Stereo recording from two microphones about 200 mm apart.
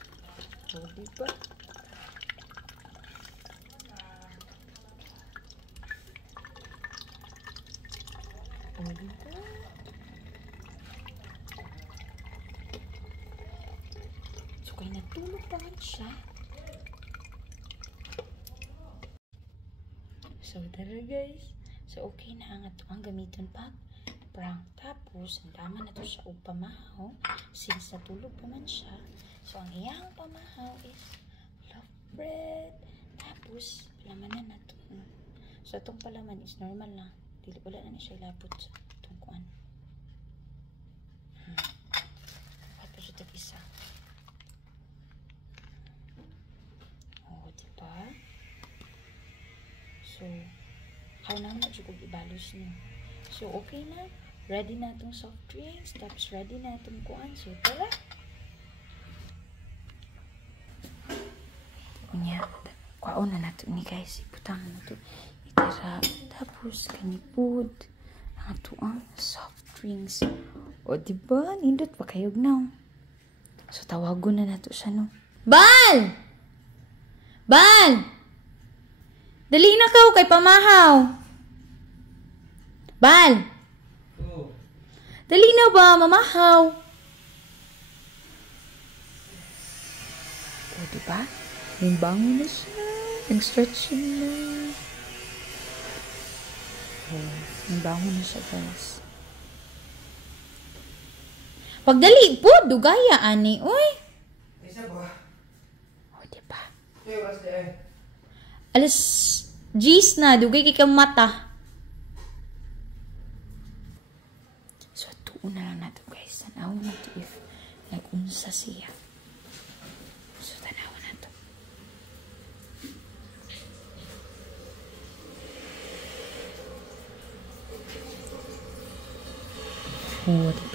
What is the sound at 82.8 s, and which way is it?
A woman's voice, 20° right (ahead or behind).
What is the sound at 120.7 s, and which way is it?
Whispering, 30° right (ahead or behind).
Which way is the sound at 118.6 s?
20° right (ahead or behind).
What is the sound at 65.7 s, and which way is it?
Cutlery, centre (ahead or behind).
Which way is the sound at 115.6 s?
5° right (ahead or behind).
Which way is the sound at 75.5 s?
20° right (ahead or behind).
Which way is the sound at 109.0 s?
25° right (ahead or behind).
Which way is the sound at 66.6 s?
10° right (ahead or behind).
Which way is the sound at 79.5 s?
20° right (ahead or behind).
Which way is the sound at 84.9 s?
20° right (ahead or behind).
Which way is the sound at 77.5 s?
25° right (ahead or behind).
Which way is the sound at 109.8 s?
20° right (ahead or behind).